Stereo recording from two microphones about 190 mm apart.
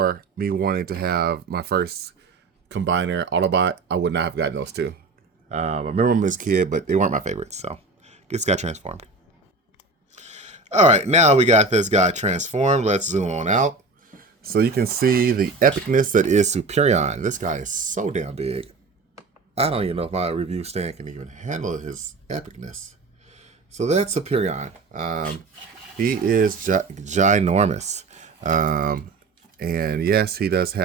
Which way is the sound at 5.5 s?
35° right (ahead or behind).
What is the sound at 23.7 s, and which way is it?
Speech, 35° right (ahead or behind).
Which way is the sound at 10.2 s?
35° right (ahead or behind).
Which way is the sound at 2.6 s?
70° right (ahead or behind).